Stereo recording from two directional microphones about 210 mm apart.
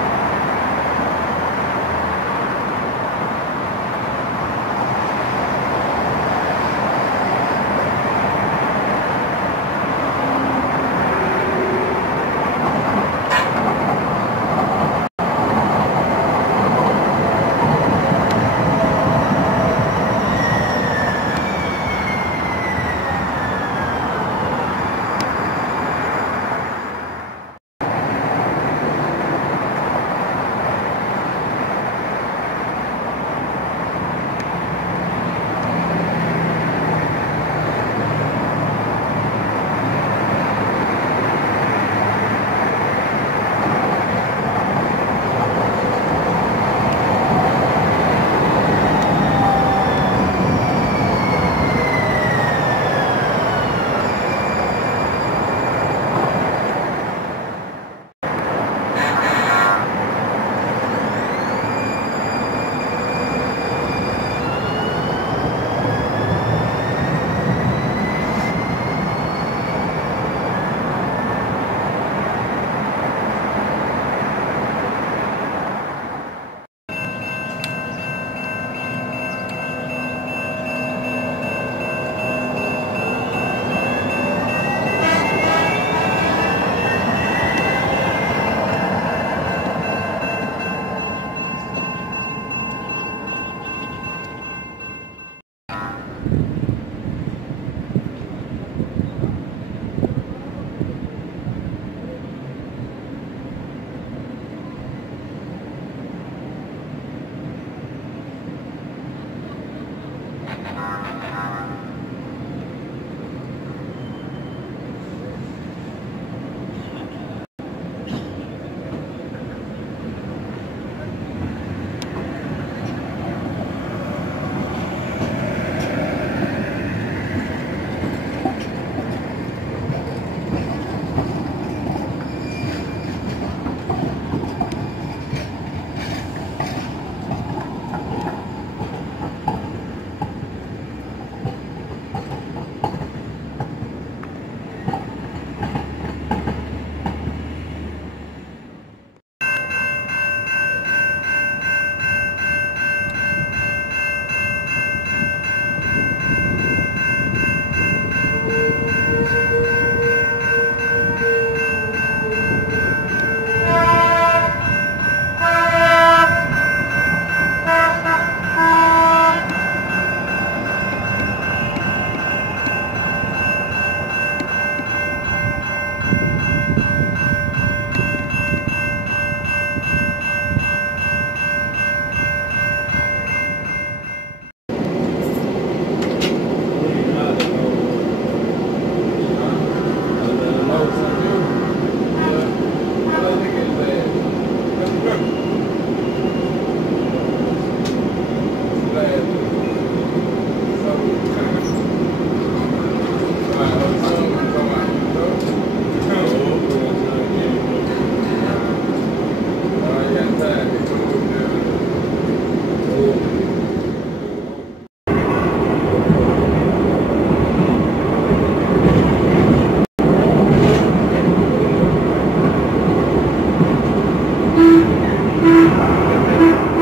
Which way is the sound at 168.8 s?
25° left (ahead or behind).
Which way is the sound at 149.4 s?
50° left (ahead or behind).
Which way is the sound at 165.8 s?
Centre (ahead or behind).